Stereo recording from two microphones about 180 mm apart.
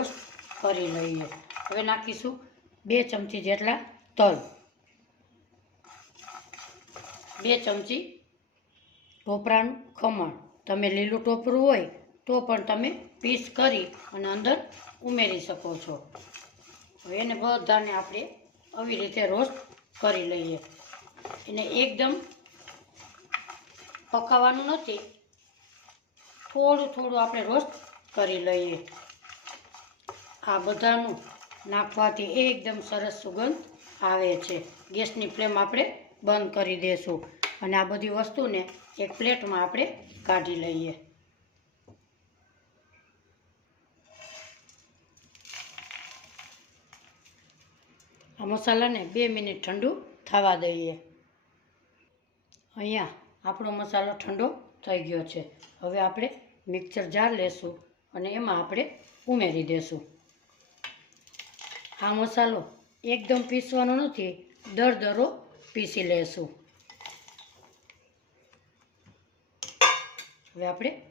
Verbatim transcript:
કરી લઈએ। હવે નાખીશું બે ચમચી જેટલા તલ, બે ચમચી ટોપરાનું ખમણ, તમે લીલું ટોપરું હોય તો પણ તમે પીસ કરી અને અંદર ઉમેરી શકો છો। હવે એને બધાને આપણે આવી રીતે રોસ્ટ કરી લઈએ। એને એકદમ પકાવવાનું નથી, થોડું થોડું આપણે રોસ્ટ કરી લઈએ। આ બધાનું નાખવાથી એકદમ સરસ સુગંધ આવે છે। ગેસની ફ્લેમ આપણે બંધ કરી દઈશું અને આ બધી વસ્તુને એક પ્લેટમાં આપણે કાઢી લઈએ। આ મસાલાને બે મિનિટ ઠંડુ થવા દઈએ। અહીંયા આપણો મસાલો ઠંડો થઈ ગયો છે। હવે આપણે મિક્સર જાર લેશું અને એમાં આપણે ઉમેરી દેશું। આ મસાલો એકદમ પીસવાનો નથી, દરદરો પીસી લેશું। હવે આપણે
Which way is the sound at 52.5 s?
40° left (ahead or behind).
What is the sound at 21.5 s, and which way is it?
A woman's voice, 75° left (ahead or behind).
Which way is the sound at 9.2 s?
45° left (ahead or behind).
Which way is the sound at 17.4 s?
75° left (ahead or behind).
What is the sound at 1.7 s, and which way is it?
A woman's voice, 70° left (ahead or behind).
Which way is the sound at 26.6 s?
75° left (ahead or behind).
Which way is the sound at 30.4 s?
75° left (ahead or behind).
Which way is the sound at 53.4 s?
65° left (ahead or behind).